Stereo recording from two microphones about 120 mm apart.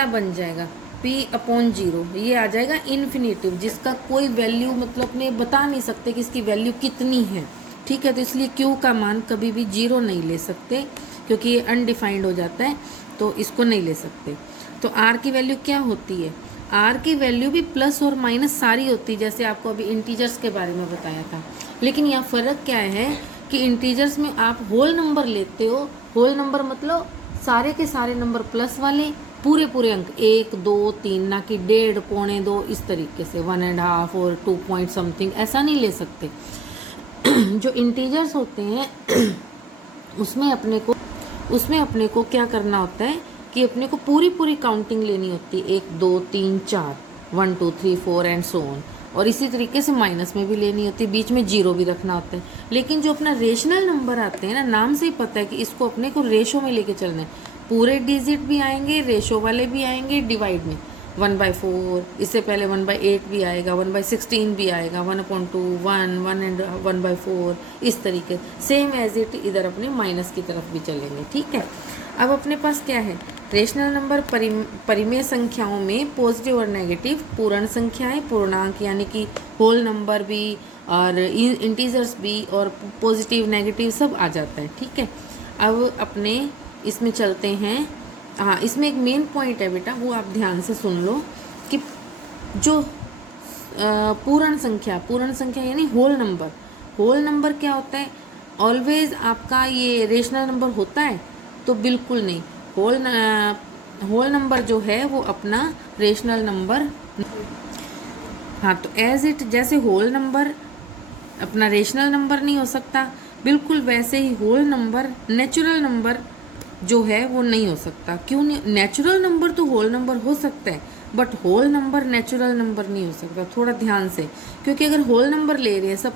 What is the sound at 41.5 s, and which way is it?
Speech, 75° right (ahead or behind).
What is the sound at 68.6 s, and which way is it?
Speech, 70° right (ahead or behind).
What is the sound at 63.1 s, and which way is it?
Speech, 90° right.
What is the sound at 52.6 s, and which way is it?
Speech, 70° right (ahead or behind).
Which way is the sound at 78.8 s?
90° right.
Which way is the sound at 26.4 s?
20° right (ahead or behind).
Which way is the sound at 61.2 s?
90° right.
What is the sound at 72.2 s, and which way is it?
Speech, 90° right.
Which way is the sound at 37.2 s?
40° right (ahead or behind).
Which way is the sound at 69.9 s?
50° right (ahead or behind).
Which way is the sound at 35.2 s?
50° right (ahead or behind).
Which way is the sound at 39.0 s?
25° right (ahead or behind).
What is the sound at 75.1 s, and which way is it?
Speech, 90° right.